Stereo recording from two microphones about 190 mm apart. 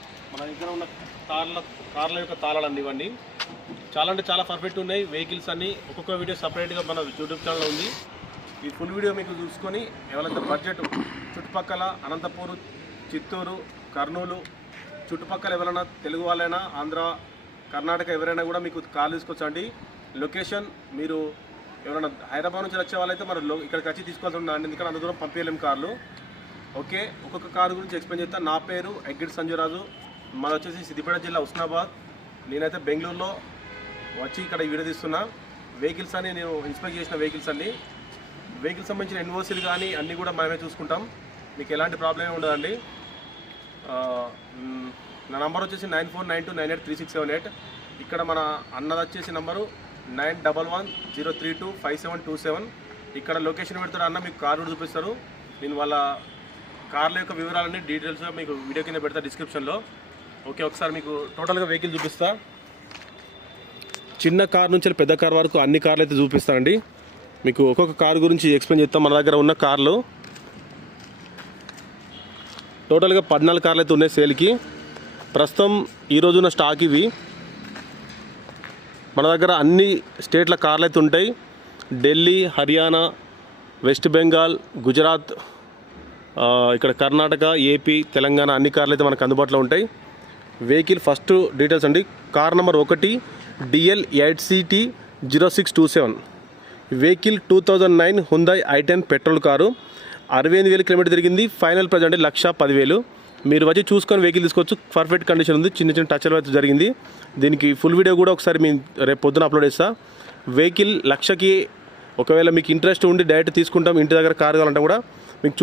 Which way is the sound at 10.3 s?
5° left (ahead or behind).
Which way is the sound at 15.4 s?
Centre (ahead or behind).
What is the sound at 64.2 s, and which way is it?
Speech, 55° right (ahead or behind).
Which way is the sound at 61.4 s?
20° right (ahead or behind).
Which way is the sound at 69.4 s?
30° right (ahead or behind).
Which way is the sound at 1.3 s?
Centre (ahead or behind).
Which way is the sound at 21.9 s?
Centre (ahead or behind).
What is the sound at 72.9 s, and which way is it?
A man's voice, 35° right (ahead or behind).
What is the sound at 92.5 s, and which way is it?
Speech, 25° right (ahead or behind).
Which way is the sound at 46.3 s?
5° left (ahead or behind).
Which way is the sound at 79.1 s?
25° right (ahead or behind).